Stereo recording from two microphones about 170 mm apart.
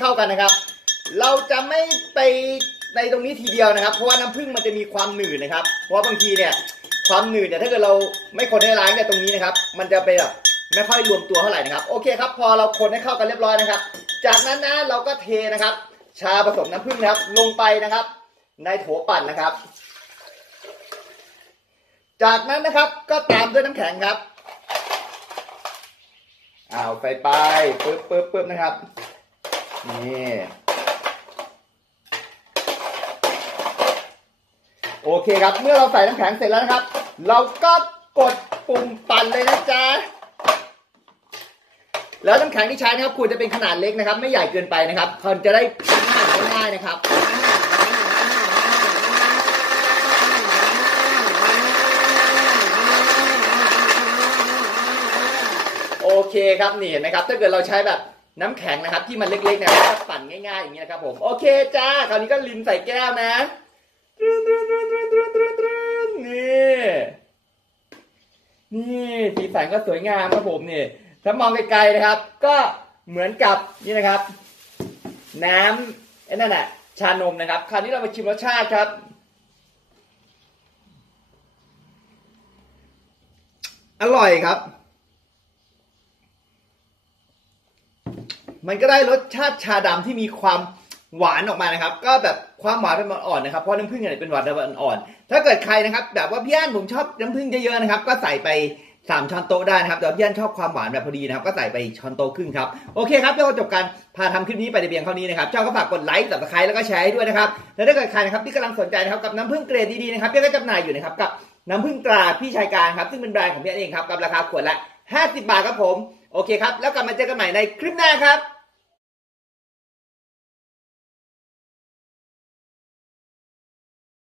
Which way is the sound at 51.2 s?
25° right (ahead or behind).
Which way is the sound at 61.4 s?
5° right (ahead or behind).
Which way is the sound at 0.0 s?
5° right (ahead or behind).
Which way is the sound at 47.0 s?
20° right (ahead or behind).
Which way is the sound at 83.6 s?
Centre (ahead or behind).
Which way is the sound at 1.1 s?
Centre (ahead or behind).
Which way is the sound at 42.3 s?
Centre (ahead or behind).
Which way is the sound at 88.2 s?
5° right (ahead or behind).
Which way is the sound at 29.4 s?
10° right (ahead or behind).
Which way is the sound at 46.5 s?
Centre (ahead or behind).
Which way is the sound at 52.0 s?
25° right (ahead or behind).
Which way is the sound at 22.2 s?
Centre (ahead or behind).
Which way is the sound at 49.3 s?
25° right (ahead or behind).